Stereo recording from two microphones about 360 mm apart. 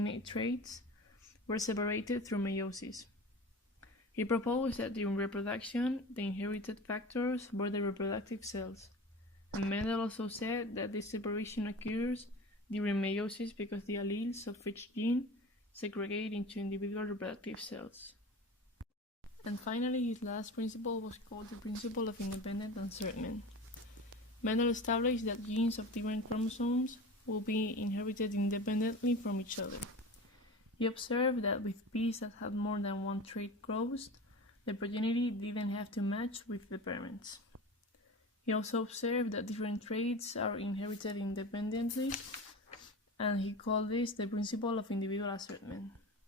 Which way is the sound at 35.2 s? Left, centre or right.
Left.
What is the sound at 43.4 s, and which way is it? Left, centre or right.
Speech, left.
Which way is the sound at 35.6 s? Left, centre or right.
Centre.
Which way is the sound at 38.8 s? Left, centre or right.
Centre.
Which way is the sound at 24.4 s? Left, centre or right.
Left.